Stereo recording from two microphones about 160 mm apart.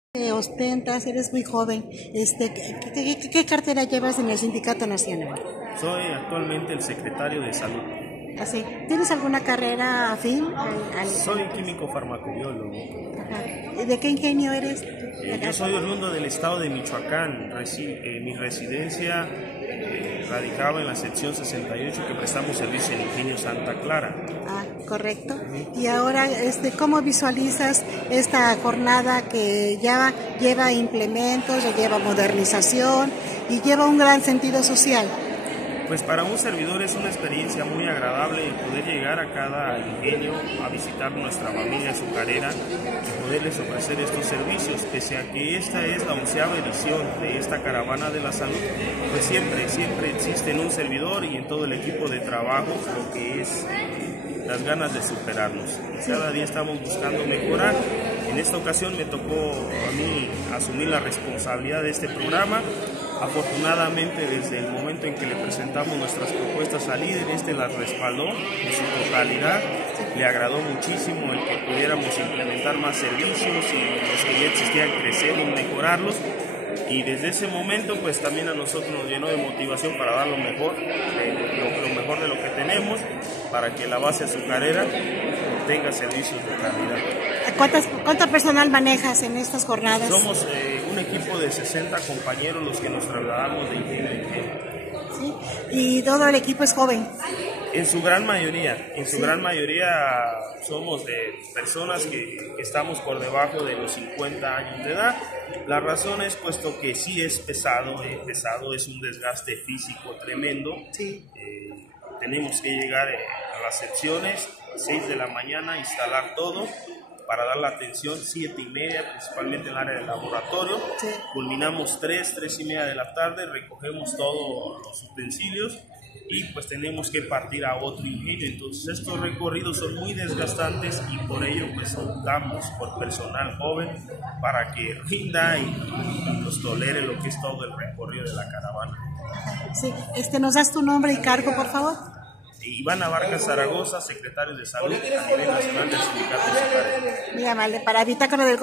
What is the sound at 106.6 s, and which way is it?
A man's voice, 25° left (ahead or behind).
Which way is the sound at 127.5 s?
25° left (ahead or behind).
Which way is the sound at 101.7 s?
20° left (ahead or behind).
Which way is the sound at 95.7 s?
15° left (ahead or behind).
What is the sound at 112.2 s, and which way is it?
A man's voice, 25° left (ahead or behind).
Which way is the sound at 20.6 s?
20° left (ahead or behind).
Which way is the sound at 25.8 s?
20° left (ahead or behind).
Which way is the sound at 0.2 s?
30° left (ahead or behind).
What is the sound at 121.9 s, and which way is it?
A man's voice, 25° left (ahead or behind).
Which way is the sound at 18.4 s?
20° left (ahead or behind).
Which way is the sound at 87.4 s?
15° left (ahead or behind).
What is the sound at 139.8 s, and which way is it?
A woman's voice, 15° left (ahead or behind).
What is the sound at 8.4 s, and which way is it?
A woman's voice, 15° left (ahead or behind).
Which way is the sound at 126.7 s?
30° left (ahead or behind).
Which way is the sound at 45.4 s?
15° left (ahead or behind).